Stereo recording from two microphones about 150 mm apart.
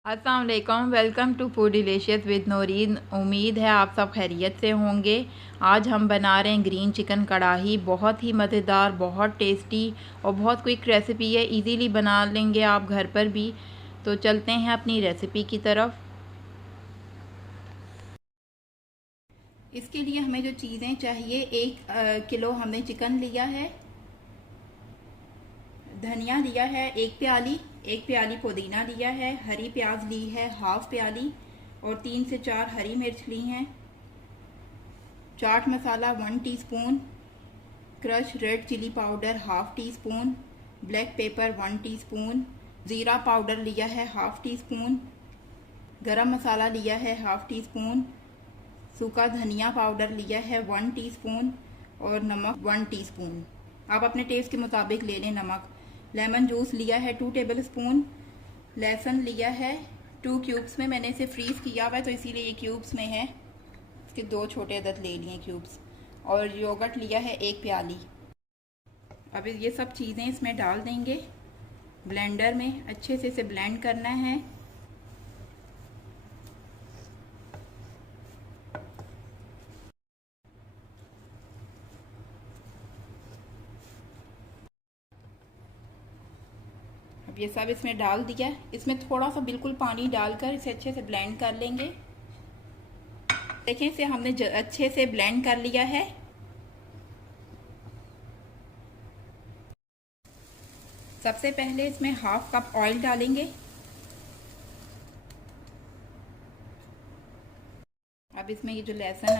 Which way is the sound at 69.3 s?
85° left.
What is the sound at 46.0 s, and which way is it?
A woman's voice, 55° left (ahead or behind).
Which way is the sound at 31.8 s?
90° left.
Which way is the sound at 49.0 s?
55° left (ahead or behind).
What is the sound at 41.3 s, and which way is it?
A woman's voice, 60° left (ahead or behind).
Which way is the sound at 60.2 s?
90° left.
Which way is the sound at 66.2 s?
45° left (ahead or behind).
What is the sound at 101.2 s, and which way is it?
Speech, 75° left (ahead or behind).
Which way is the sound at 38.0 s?
60° left (ahead or behind).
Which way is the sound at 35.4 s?
60° left (ahead or behind).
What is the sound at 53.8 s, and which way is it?
A woman's voice, 60° left (ahead or behind).